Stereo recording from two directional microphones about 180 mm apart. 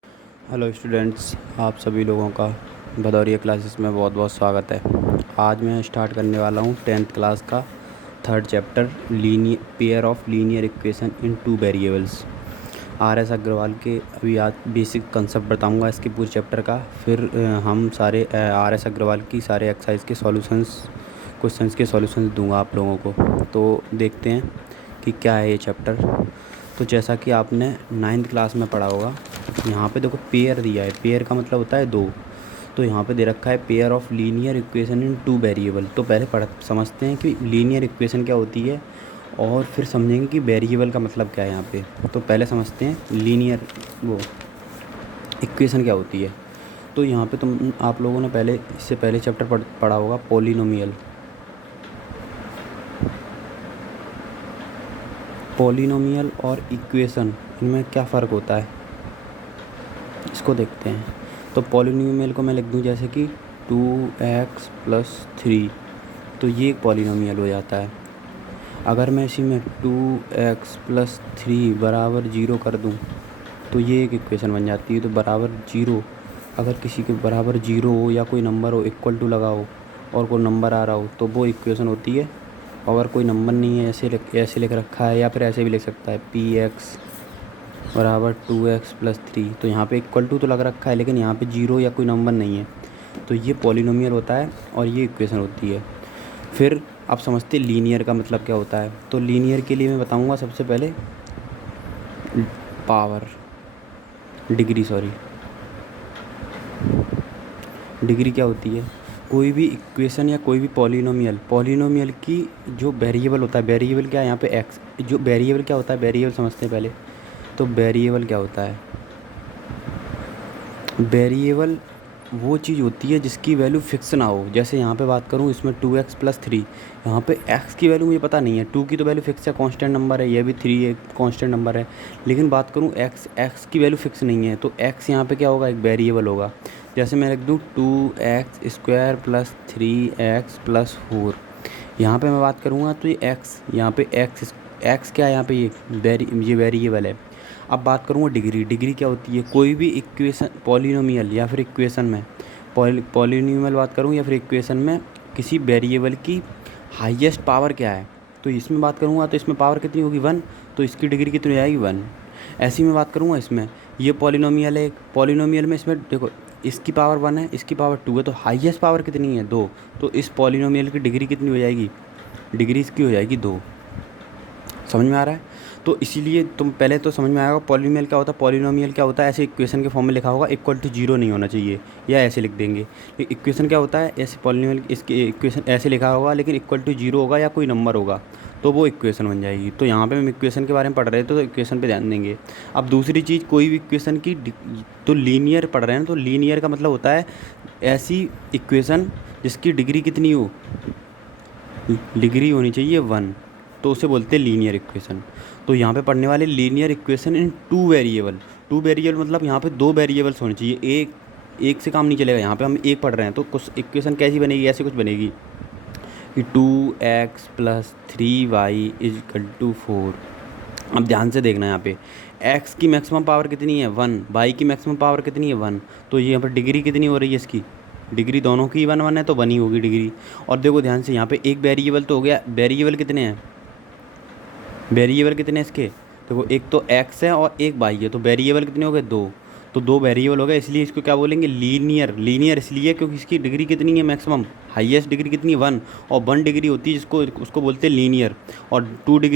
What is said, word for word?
Hello students, आप सभी लोगों का भदौरिया क्लासेस में बहुत बहुत स्वागत है। आज मैं स्टार्ट करने वाला हूँ टेंथ क्लास का third chapter linear pair of linear equation in two variables. R S Agarwal के अभी आज बेसिक कंसेप्ट बताऊँगा इसके पूरे चैप्टर का। फिर हम सारे आर एस अग्रवाल की सारे एक्सरसाइज के सॉल्यूशंस क्वेश्चंस के सॉल्यूशंस दूंगा आप लोगों को। तो देखते हैं कि क्या है ये चैप्टर। तो जैसा कि आपने नाइन्थ क्लास में पढ़ा होगा, यहाँ पे देखो पेयर दिया है। पेयर का मतलब होता है दो। तो यहाँ पे दे रखा है pair of linear equation in two variable. तो पहले पढ़ समझते हैं कि लीनियर इक्वेशन क्या होती है और फिर समझेंगे कि वेरिएबल का मतलब क्या है यहाँ पे। तो पहले समझते हैं लीनियर वो इक्वेशन क्या होती है। तो यहाँ पे तुम आप लोगों ने पहले इससे पहले चैप्टर पढ़, पढ़ा होगा पॉलिनोमियल। पॉलिनोमियल और इक्वेशन, इनमें क्या फ़र्क होता है इसको देखते हैं। तो पॉलिनोमियल को मैं लिख दूं जैसे कि टू एक्स प्लस थ्री, तो ये एक पॉलिनोमियल हो जाता है। अगर मैं इसी में टू एक्स प्लस थ्री बराबर ज़ीरो कर दूं तो ये एक इक्वेशन बन जाती है। तो बराबर ज़ीरो, अगर किसी के बराबर ज़ीरो हो या कोई नंबर हो इक्वल टू लगा हो और कोई नंबर आ रहा हो तो वो इक्वेशन होती है। अगर कोई नंबर नहीं है, ऐसे ऐसे लिख रखा है या फिर ऐसे भी लिख सकता है पी एक्स बराबर टू एक्स प्लस थ्री, तो यहाँ पे इक्वल टू तो लग रखा है लेकिन यहाँ पे जीरो या कोई नंबर नहीं है, तो ये पॉलिनोमियल होता है और ये इक्वेशन होती है। फिर आप समझते लीनियर का मतलब क्या होता है। तो लीनियर के लिए मैं बताऊँगा सबसे पहले पावर डिग्री सॉरी डिग्री क्या होती है। कोई भी इक्वेशन या कोई भी पॉलिनोमियल पॉलिनोमियल की जो वेरिएबल होता है, वेरिएबल क्या है यहाँ पे एक्स, जो वेरिएबल क्या होता है, वेरिएबल समझते हैं पहले। तो वेरिएबल क्या होता है, वेरिएबल वो चीज़ होती है जिसकी वैल्यू फिक्स ना हो। जैसे यहाँ पे बात करूँ इसमें टू एक्स प्लस थ्री, यहाँ पे एक्स की वैल्यू मुझे पता नहीं है, टू की तो वैल्यू फिक्स है, कांस्टेंट नंबर है, ये भी थ्री एक कांस्टेंट नंबर है। लेकिन बात करूँ एक्स एक्स की वैल्यू फिक्स नहीं है, तो एक्स यहाँ पे क्या होगा, एक वेरिएबल होगा। जैसे मैं लिख दूँ to x square plus three x plus four, यहाँ पे मैं बात करूँगा तो ये एक्स, यहाँ पे एक्स एक्स क्या है, यहाँ पे ये वेरी ये वेरिएबल है। अब बात करूँगा डिग्री। डिग्री क्या होती है, कोई भी इक्वेशन पॉलिनोमियल या फिर इक्वेशन में पॉलिनोमियल बात करूँ या फिर इक्वेशन में किसी वेरिएबल की हाईएस्ट पावर क्या है। तो इसमें बात करूँगा तो इसमें पावर कितनी होगी, वन, तो इसकी डिग्री कितनी आएगी, वन। ऐसी में बात करूँगा इसमें ये पॉलिनोमियल है, पॉलिनोमियल में इसमें देखो इसकी पावर वन है, इसकी पावर टू है, तो हाईएस्ट पावर कितनी है, दो। तो इस पॉलिनोमियल की डिग्री कितनी हो जाएगी, डिग्री इसकी हो जाएगी दो। समझ में आ रहा है। तो इसीलिए तुम पहले तो समझ में आएगा पॉलिनोमियल क्या होता है, पॉलिनोमियल क्या होता है। ऐसे इक्वेशन के फॉर्म में लिखा होगा इक्वल टू जीरो नहीं होना चाहिए, या ऐसे लिख देंगे। इक्वेशन क्या होता है, ऐसे पॉलिनोमियल इसके इक्वेशन ऐसे लिखा होगा लेकिन इक्वल टू जीरो होगा या कोई नंबर होगा तो वो इक्वेशन बन जाएगी। तो यहाँ पे हम इक्वेशन के बारे में पढ़ रहे थे तो इक्वेशन पे ध्यान देंगे। अब दूसरी चीज़, कोई भी इक्वेशन की तो लीनियर पढ़ रहे हैं, तो लीनियर का मतलब होता है ऐसी इक्वेशन जिसकी डिग्री कितनी हो, डिग्री होनी चाहिए वन, तो उसे बोलते हैं लीनियर इक्वेशन। तो यहाँ पे पढ़ने वाले linear equation in two variable. Two variable मतलब यहाँ पे दो वेरिएबल्स होने चाहिए, एक एक से काम नहीं चलेगा। यहाँ पे हम एक पढ़ रहे हैं तो कुछ इक्वेशन कैसी बनेगी, ऐसे कुछ बनेगी कि to x plus three Y is equal to four. अब ध्यान से देखना, यहाँ पे x की मैक्सिमम पावर कितनी है, वन, y की मैक्सिमम पावर कितनी है, वन। तो ये यहाँ पर डिग्री कितनी हो रही है, इसकी डिग्री दोनों की वन वन है तो वन ही होगी डिग्री। और देखो ध्यान से, यहाँ पे एक वेरिएबल तो हो गया, वेरिएबल कितने हैं, वेरिएबल कितने हैं इसके, देखो एक तो x है और एक y है, तो वेरिएबल कितने हो गए, दो। तो दो वेरिएबल हो गए, इसलिए इसको क्या बोलेंगे, लीनियर। लीनियर इसलिए क्योंकि इसकी डिग्री कितनी है, मैक्सिमम हाईएस्ट डिग्री कितनी है, वन, और वन डिग्री होती है जिसको उसको बोलते हैं लीनियर। और टू डिग्री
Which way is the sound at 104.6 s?
50° right (ahead or behind).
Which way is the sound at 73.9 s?
45° right (ahead or behind).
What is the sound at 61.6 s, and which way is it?
Speech, 45° right (ahead or behind).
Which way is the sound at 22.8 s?
60° right (ahead or behind).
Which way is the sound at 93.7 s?
45° right (ahead or behind).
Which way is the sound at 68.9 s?
45° right (ahead or behind).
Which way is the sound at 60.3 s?
45° right (ahead or behind).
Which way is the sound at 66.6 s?
45° right (ahead or behind).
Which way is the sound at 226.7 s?
50° right (ahead or behind).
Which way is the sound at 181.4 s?
55° right (ahead or behind).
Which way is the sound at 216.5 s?
40° right (ahead or behind).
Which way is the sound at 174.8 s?
50° right (ahead or behind).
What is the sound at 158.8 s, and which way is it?
Speech, 45° right (ahead or behind).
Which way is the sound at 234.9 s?
50° right (ahead or behind).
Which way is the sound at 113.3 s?
50° right (ahead or behind).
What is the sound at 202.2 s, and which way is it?
Speech, 55° right (ahead or behind).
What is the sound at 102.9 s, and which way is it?
Speech, 45° right (ahead or behind).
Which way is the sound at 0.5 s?
50° right (ahead or behind).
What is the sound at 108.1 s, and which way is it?
Speech, 50° right (ahead or behind).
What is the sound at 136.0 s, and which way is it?
Speech, 50° right (ahead or behind).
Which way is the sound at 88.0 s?
50° right (ahead or behind).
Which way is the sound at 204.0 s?
50° right (ahead or behind).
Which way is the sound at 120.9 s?
50° right (ahead or behind).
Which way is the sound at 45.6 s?
50° right (ahead or behind).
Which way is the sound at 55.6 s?
45° right (ahead or behind).